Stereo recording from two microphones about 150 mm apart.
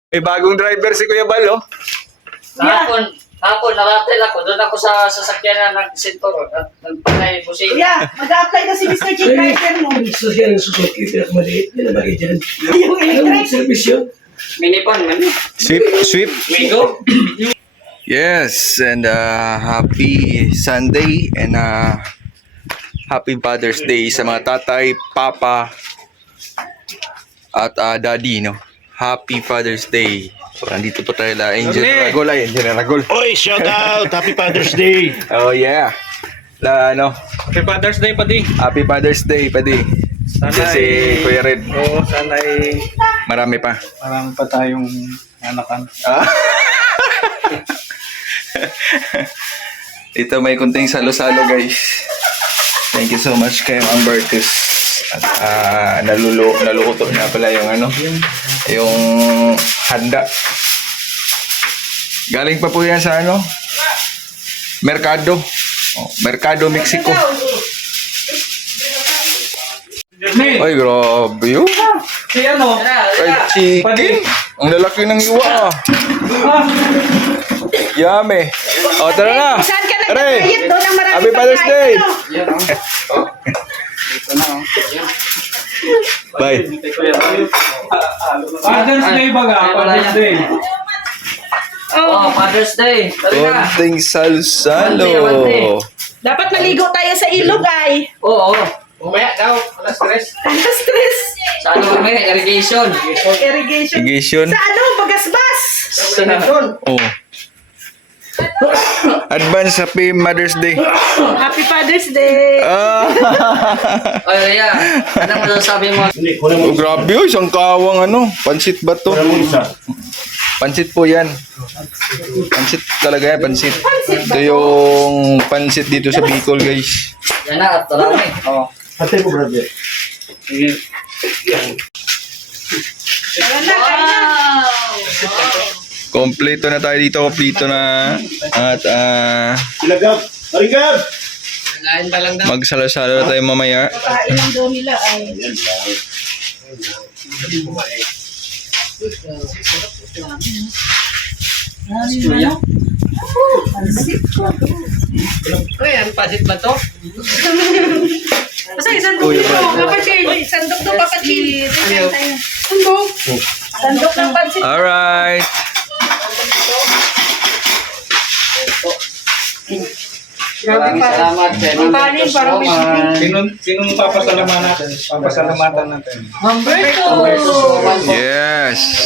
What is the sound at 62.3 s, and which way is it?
Speech, 10° right (ahead or behind).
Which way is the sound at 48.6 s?
5° right (ahead or behind).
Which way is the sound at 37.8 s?
45° left (ahead or behind).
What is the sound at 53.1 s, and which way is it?
Speech, 10° right (ahead or behind).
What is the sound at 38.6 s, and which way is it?
Speech, 15° right (ahead or behind).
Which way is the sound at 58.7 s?
15° right (ahead or behind).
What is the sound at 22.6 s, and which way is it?
Speech, 5° right (ahead or behind).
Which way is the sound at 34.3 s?
65° left (ahead or behind).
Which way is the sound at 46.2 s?
15° right (ahead or behind).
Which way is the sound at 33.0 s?
50° left (ahead or behind).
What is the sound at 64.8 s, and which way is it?
Speech, 5° right (ahead or behind).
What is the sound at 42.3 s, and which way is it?
Music, 15° left (ahead or behind).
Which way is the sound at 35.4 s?
20° right (ahead or behind).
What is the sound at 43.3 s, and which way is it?
Speech, 10° right (ahead or behind).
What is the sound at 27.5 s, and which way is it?
Speech, 5° right (ahead or behind).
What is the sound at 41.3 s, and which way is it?
Speech, 10° right (ahead or behind).